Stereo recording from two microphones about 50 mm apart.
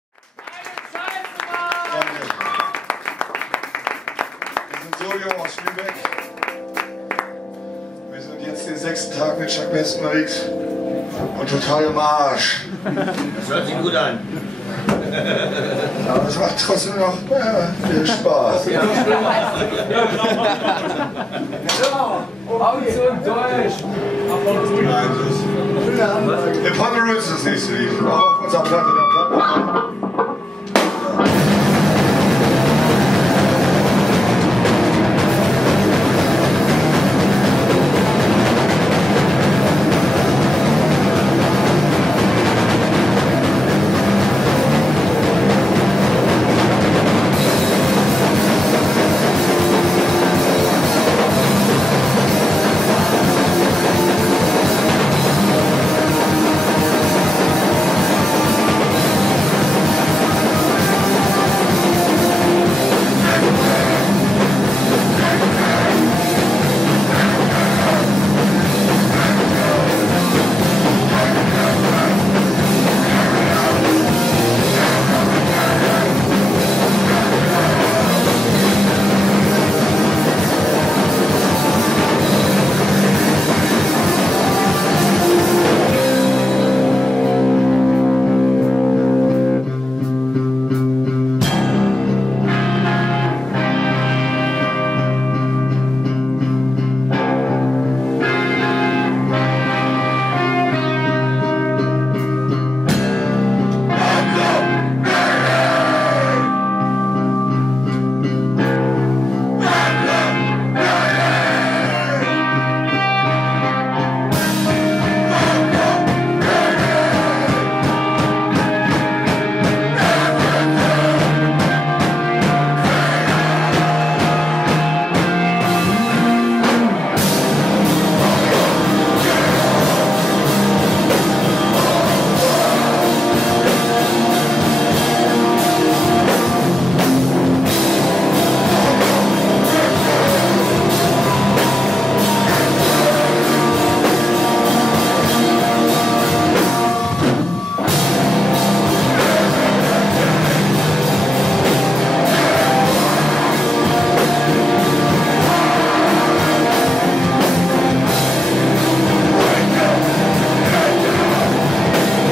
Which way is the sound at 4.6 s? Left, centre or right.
Centre.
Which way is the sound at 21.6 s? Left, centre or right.
Centre.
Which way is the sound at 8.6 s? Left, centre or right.
Centre.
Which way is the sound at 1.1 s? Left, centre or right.
Centre.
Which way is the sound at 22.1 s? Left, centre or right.
Left.